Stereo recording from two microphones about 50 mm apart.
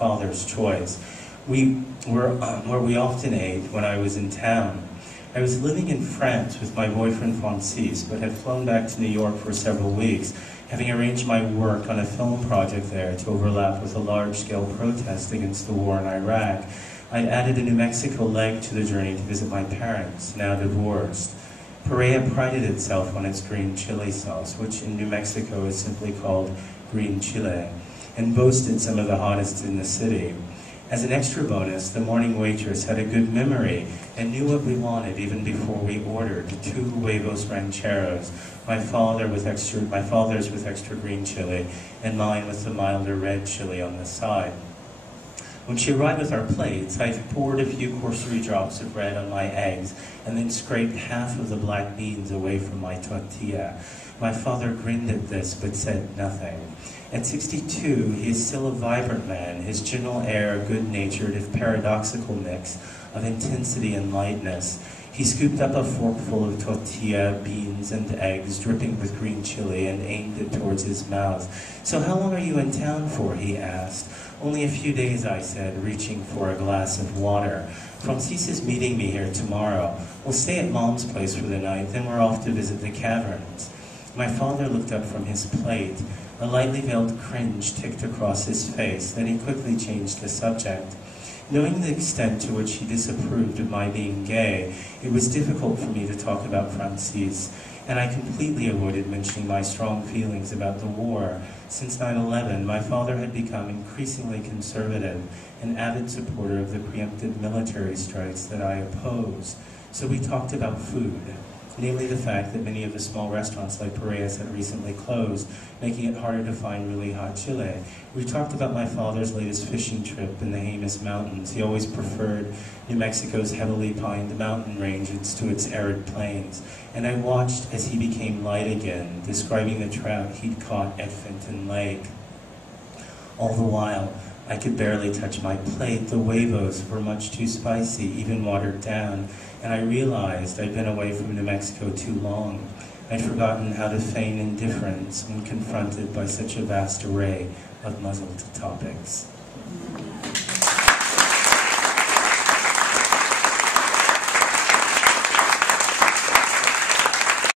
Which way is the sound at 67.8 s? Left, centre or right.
Centre.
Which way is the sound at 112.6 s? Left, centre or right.
Centre.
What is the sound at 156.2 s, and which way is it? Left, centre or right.
Applause, right.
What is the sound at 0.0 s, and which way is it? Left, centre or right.
A man's voice, centre.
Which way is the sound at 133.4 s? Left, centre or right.
Centre.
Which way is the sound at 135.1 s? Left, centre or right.
Centre.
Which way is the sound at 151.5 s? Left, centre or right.
Right.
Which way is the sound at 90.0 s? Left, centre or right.
Centre.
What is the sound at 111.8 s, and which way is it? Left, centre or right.
A man's voice, centre.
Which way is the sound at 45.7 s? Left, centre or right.
Centre.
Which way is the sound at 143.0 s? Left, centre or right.
Centre.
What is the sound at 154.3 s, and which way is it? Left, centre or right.
Applause, right.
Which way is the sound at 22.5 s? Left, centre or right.
Centre.